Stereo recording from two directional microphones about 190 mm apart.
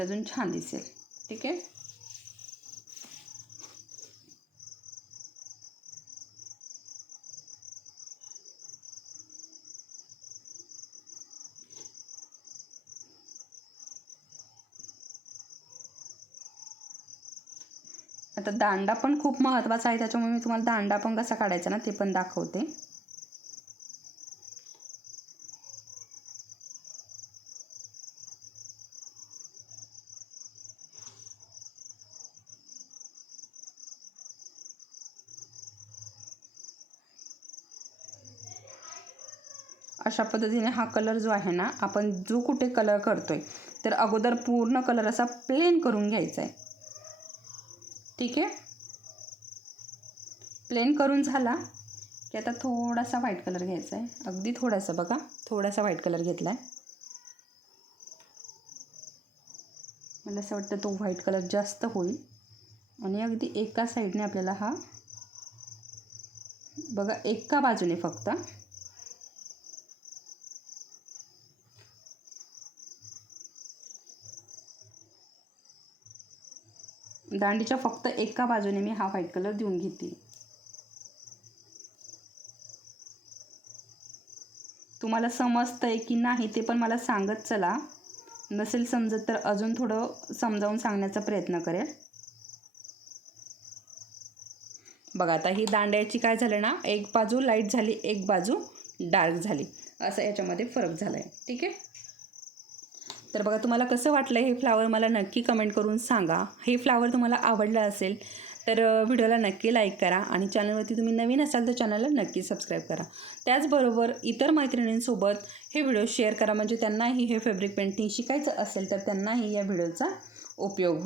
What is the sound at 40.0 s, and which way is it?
Cricket, 20° right (ahead or behind).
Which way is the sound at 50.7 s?
20° right (ahead or behind).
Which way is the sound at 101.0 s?
50° right (ahead or behind).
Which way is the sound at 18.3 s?
10° right (ahead or behind).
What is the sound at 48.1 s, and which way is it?
Speech, 20° right (ahead or behind).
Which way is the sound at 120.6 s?
25° right (ahead or behind).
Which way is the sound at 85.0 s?
5° right (ahead or behind).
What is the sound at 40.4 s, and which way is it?
Speech, 15° right (ahead or behind).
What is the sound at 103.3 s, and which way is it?
Speech, 25° right (ahead or behind).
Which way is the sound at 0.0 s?
5° right (ahead or behind).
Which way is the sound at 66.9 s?
20° right (ahead or behind).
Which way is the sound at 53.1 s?
10° left (ahead or behind).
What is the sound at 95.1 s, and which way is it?
Speech, 25° right (ahead or behind).